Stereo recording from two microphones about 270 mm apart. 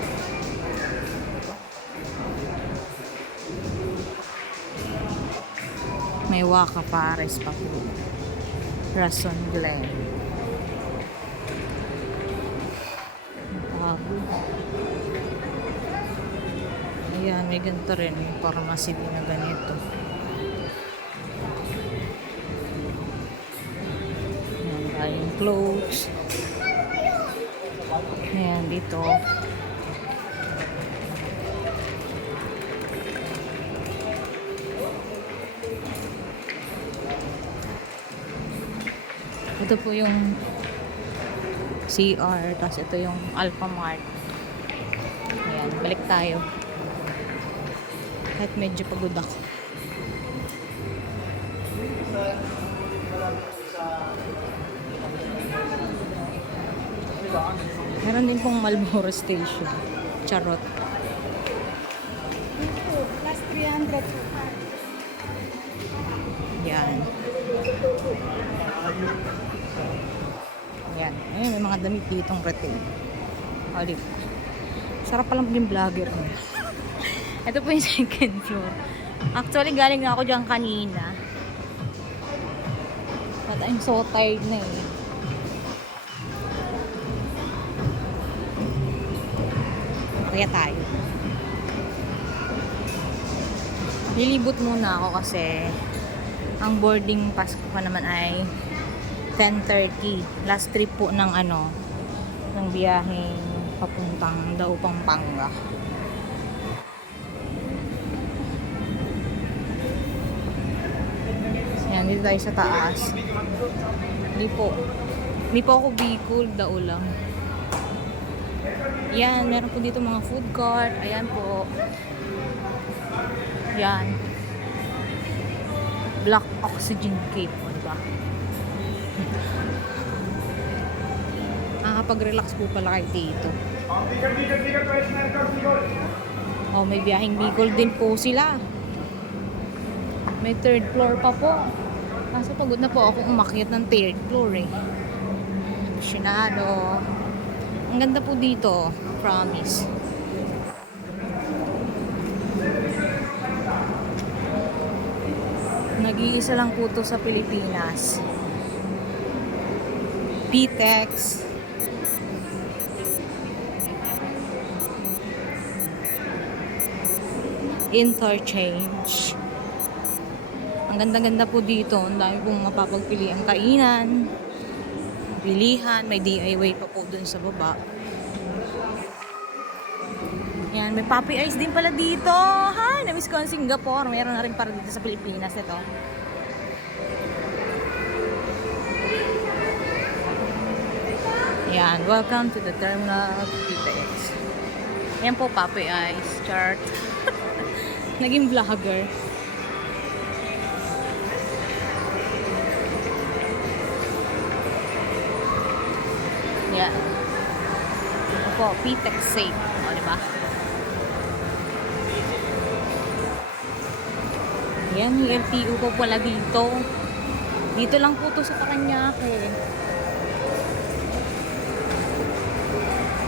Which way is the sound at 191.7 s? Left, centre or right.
Right.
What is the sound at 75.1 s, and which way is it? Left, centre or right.
A woman's voice, centre.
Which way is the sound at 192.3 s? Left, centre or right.
Centre.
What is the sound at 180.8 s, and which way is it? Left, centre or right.
A woman's voice, centre.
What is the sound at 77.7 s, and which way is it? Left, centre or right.
A woman's voice, centre.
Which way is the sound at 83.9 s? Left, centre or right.
Centre.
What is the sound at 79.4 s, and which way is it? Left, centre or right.
A woman's voice, centre.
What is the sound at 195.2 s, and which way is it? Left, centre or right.
Speech, centre.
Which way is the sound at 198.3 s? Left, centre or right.
Right.